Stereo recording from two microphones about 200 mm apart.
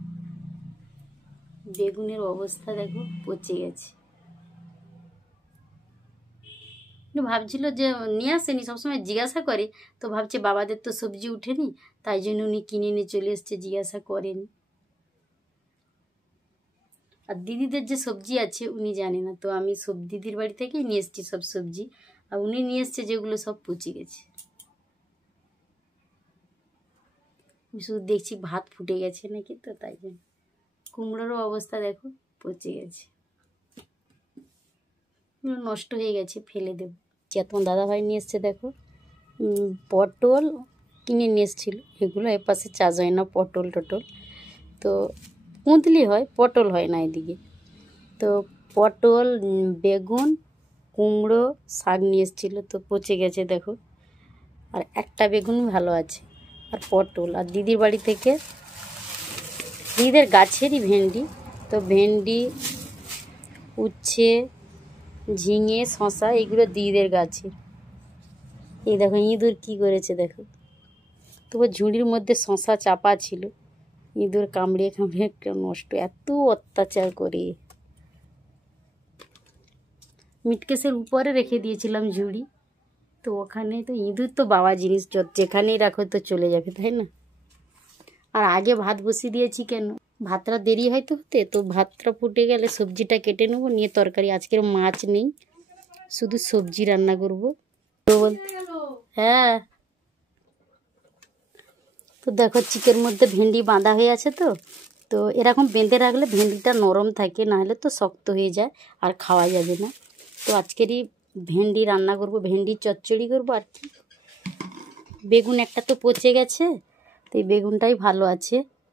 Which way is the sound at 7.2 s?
Centre (ahead or behind).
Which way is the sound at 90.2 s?
15° right (ahead or behind).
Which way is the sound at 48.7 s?
5° left (ahead or behind).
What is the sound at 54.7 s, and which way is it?
A woman's voice, centre (ahead or behind).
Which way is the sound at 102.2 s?
15° right (ahead or behind).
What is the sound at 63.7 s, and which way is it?
A woman's voice, centre (ahead or behind).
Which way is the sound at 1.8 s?
5° left (ahead or behind).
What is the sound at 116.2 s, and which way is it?
Speech, 20° right (ahead or behind).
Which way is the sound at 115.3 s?
30° right (ahead or behind).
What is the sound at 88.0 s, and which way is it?
A woman's voice, 15° right (ahead or behind).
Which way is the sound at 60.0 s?
5° left (ahead or behind).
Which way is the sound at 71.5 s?
5° left (ahead or behind).